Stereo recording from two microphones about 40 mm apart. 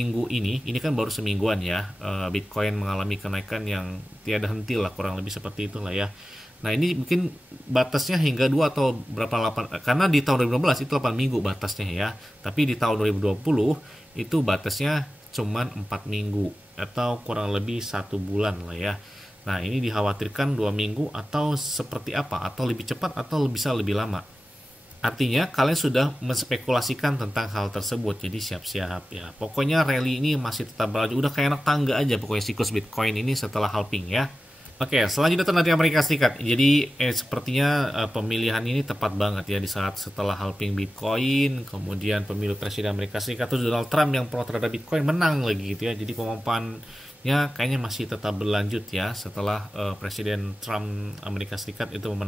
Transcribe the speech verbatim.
minggu ini, ini kan baru semingguan ya, Bitcoin mengalami kenaikan yang tiada henti lah, kurang lebih seperti itulah ya. Nah ini mungkin batasnya hingga dua atau berapa delapan, karena di tahun dua ribu lima belas itu delapan minggu batasnya ya, tapi di tahun dua ribu dua puluh itu batasnya cuman empat minggu atau kurang lebih satu bulan lah ya. Nah ini dikhawatirkan dua minggu atau seperti apa, atau lebih cepat atau bisa lebih lama. Artinya kalian sudah menspekulasikan tentang hal tersebut, jadi siap-siap ya. Pokoknya rally ini masih tetap berlanjut, udah kayak anak tangga aja pokoknya siklus Bitcoin ini setelah halving ya. Oke, selanjutnya nanti Amerika Serikat. Jadi eh, sepertinya eh, pemilihan ini tepat banget ya di saat setelah halving Bitcoin, kemudian pemilu presiden Amerika Serikat itu Donald Trump yang pro terhadap Bitcoin menang lagi gitu ya. Jadi pompa-nya kayaknya masih tetap berlanjut ya setelah eh, Presiden Trump Amerika Serikat itu memenangkan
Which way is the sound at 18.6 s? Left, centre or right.
Centre.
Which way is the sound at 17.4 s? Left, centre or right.
Centre.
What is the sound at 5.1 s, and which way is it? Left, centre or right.
Speech, centre.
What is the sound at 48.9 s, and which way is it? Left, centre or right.
Speech, centre.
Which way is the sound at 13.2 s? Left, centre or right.
Centre.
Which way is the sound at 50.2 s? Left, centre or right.
Centre.